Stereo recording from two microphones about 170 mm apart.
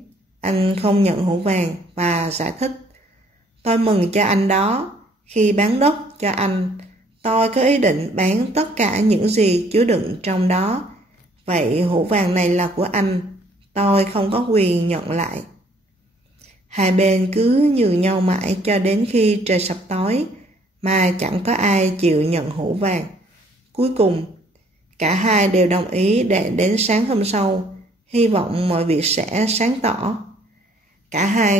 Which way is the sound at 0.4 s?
35° right (ahead or behind).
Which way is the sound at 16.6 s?
40° right (ahead or behind).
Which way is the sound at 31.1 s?
45° right (ahead or behind).